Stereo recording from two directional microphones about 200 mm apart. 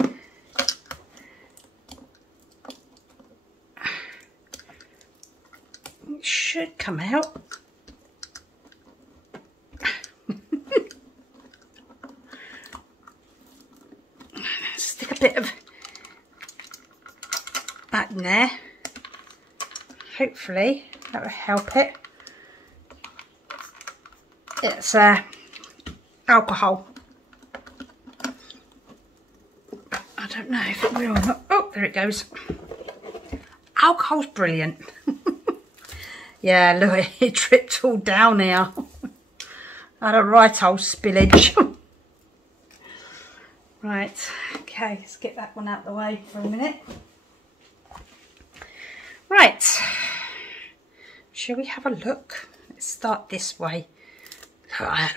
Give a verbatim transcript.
It should come out. Stick a bit of that in there. Hopefully that will help it. It's uh, alcohol. I don't know if it will or not. Oh, there it goes. Alcohol's brilliant. Yeah, look, it dripped all down here. I had a right old spillage. Right, okay, let's get that one out of the way for a minute. Right, shall we have a look? Let's start this way. I had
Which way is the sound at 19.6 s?
25° left (ahead or behind).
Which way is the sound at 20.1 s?
Centre (ahead or behind).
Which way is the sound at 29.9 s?
Centre (ahead or behind).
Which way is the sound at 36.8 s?
5° right (ahead or behind).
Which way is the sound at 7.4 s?
15° left (ahead or behind).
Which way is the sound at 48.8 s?
Centre (ahead or behind).